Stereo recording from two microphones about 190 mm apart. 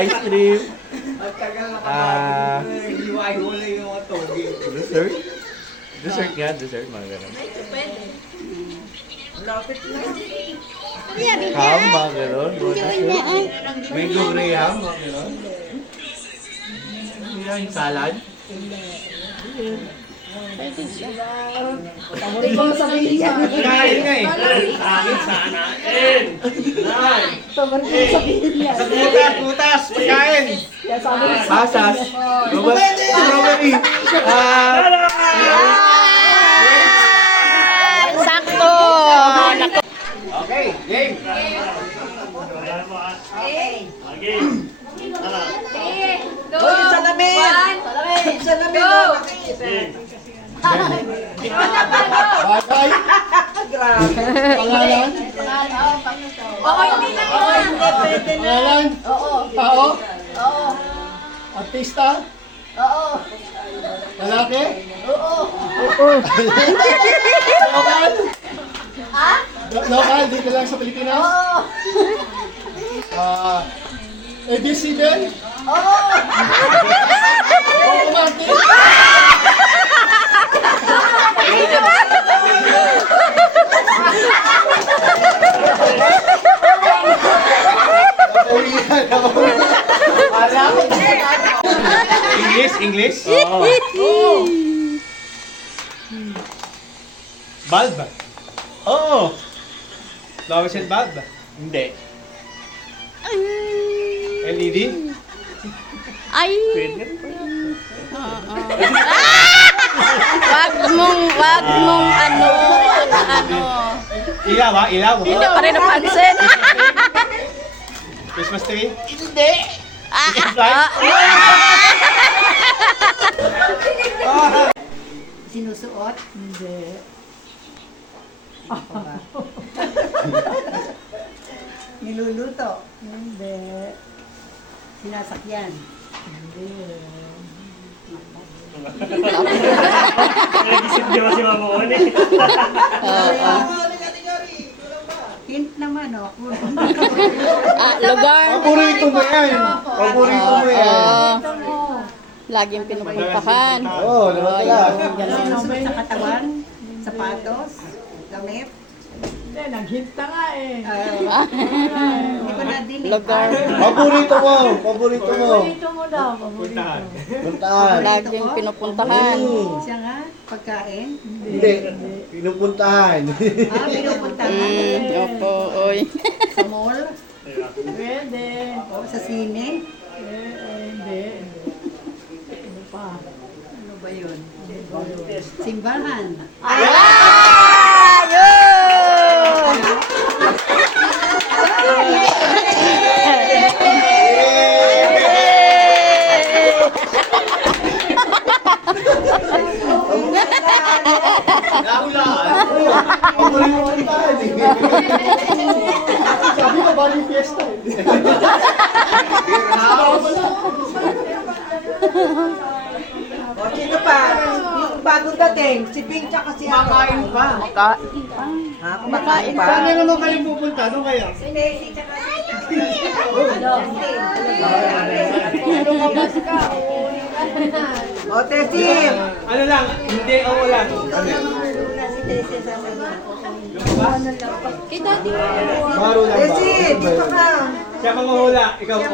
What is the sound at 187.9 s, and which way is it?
Crowd, 10° right (ahead or behind).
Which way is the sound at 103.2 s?
5° left (ahead or behind).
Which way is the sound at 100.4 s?
5° left (ahead or behind).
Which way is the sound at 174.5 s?
35° right (ahead or behind).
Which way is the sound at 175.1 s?
35° right (ahead or behind).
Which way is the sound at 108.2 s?
Centre (ahead or behind).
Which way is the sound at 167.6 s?
25° right (ahead or behind).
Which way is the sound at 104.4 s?
5° left (ahead or behind).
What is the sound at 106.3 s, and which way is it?
Speech, 5° left (ahead or behind).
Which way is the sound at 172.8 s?
50° right (ahead or behind).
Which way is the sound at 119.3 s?
5° left (ahead or behind).